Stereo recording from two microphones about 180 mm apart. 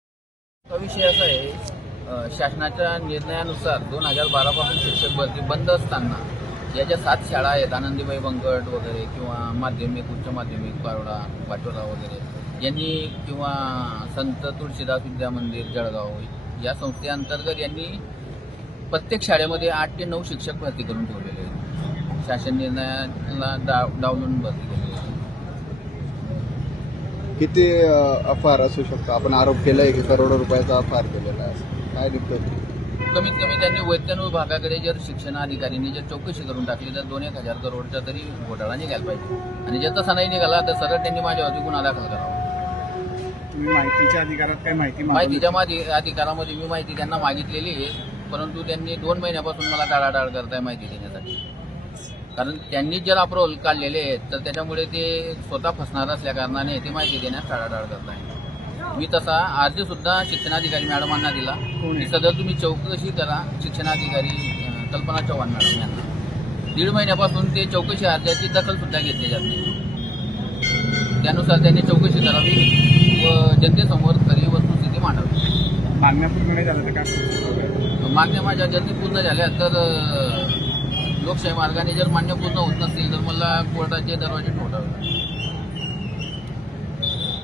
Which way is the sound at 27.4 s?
35° left (ahead or behind).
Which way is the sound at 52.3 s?
5° right (ahead or behind).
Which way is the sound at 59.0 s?
5° right (ahead or behind).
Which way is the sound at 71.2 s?
5° right (ahead or behind).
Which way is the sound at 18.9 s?
5° right (ahead or behind).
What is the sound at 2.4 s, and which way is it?
Speech, 10° right (ahead or behind).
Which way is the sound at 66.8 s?
5° right (ahead or behind).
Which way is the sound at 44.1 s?
45° right (ahead or behind).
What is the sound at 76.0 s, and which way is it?
Speech, 50° right (ahead or behind).